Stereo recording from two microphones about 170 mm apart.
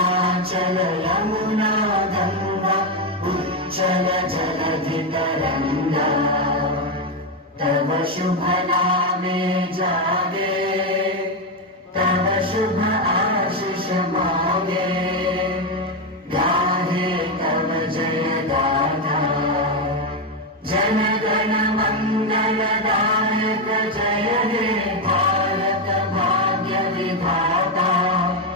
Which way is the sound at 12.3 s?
30° right (ahead or behind).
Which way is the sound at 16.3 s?
30° right (ahead or behind).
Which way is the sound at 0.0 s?
35° right (ahead or behind).